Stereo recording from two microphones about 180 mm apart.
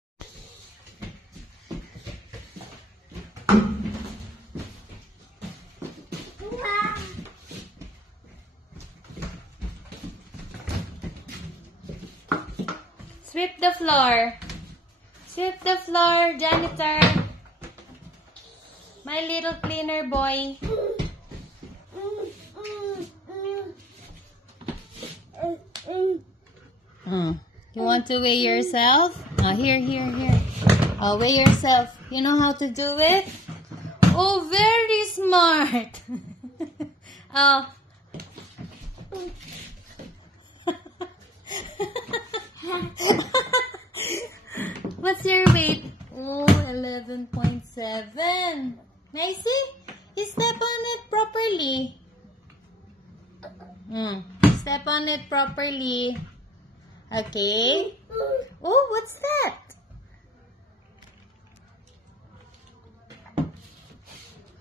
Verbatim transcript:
Sweep the floor. Sweep the floor, janitor. My little cleaner boy. Hmm. You want to weigh yourself? Oh, here, here, here. Oh, weigh yourself. You know how to do it? Oh, very smart. Oh. What's your weight? Oh, eleven point seven. Nicey, you step on it properly. Mm. Step on it properly. Okay. Oh, what's that?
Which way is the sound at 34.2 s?
Centre (ahead or behind).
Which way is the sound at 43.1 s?
20° left (ahead or behind).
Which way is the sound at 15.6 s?
10° left (ahead or behind).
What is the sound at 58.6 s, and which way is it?
Speech, 20° left (ahead or behind).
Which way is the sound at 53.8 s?
25° left (ahead or behind).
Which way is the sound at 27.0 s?
20° left (ahead or behind).